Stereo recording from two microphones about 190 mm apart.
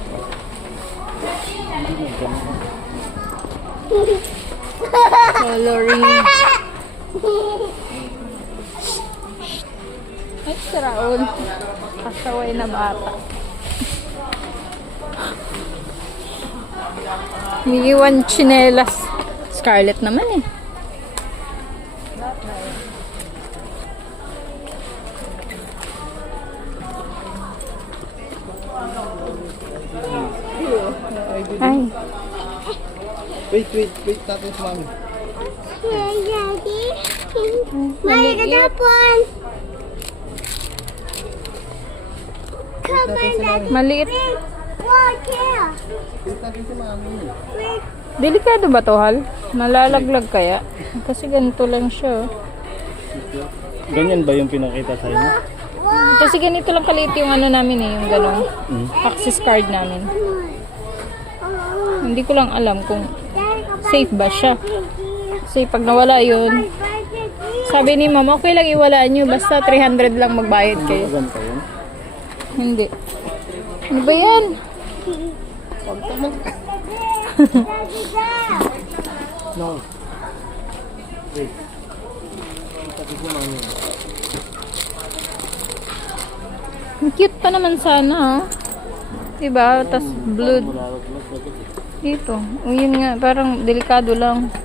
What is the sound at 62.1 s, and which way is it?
A woman's voice, 35° right (ahead or behind).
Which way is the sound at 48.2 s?
10° right (ahead or behind).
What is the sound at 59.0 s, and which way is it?
A woman's voice, 30° right (ahead or behind).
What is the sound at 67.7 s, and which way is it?
A woman's voice, 35° right (ahead or behind).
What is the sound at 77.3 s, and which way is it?
Speech, 20° right (ahead or behind).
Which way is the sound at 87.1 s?
20° left (ahead or behind).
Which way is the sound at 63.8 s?
30° right (ahead or behind).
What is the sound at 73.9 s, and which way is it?
Speech, 20° right (ahead or behind).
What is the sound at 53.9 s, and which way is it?
A woman's voice, 40° right (ahead or behind).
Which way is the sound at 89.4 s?
Centre (ahead or behind).